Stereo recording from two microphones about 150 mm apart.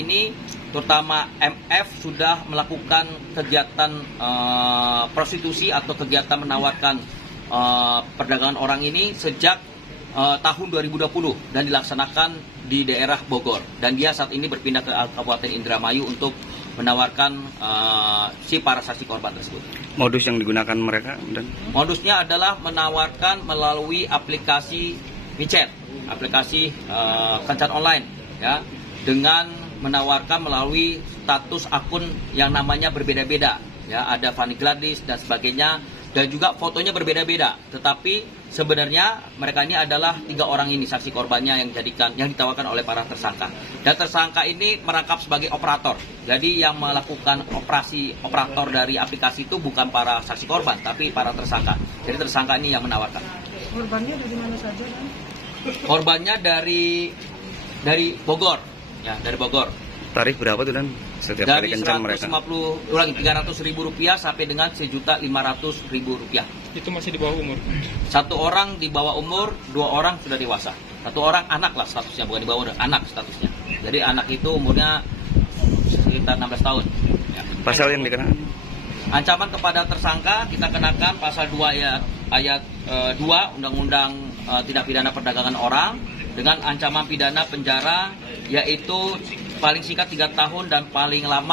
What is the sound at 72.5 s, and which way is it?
Speech, 5° right (ahead or behind).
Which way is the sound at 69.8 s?
15° left (ahead or behind).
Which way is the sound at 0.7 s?
15° left (ahead or behind).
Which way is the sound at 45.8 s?
15° left (ahead or behind).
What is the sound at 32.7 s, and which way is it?
Speech, 20° right (ahead or behind).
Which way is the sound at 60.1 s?
15° left (ahead or behind).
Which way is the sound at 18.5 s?
20° left (ahead or behind).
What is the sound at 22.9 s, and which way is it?
A man's voice, 20° left (ahead or behind).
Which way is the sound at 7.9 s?
20° left (ahead or behind).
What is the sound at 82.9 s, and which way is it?
A man's voice, 10° left (ahead or behind).